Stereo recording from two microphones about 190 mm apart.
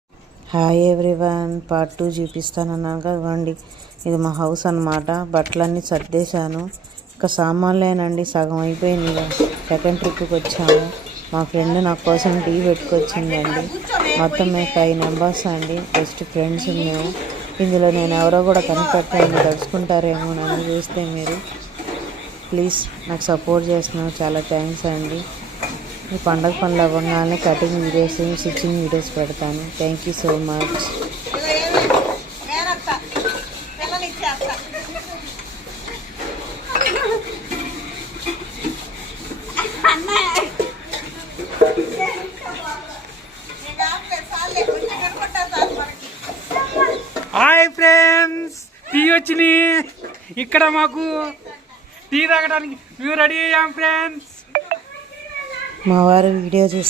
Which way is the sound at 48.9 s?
10° left (ahead or behind).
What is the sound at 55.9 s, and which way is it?
Speech, 30° right (ahead or behind).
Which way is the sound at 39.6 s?
Centre (ahead or behind).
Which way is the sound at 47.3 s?
10° left (ahead or behind).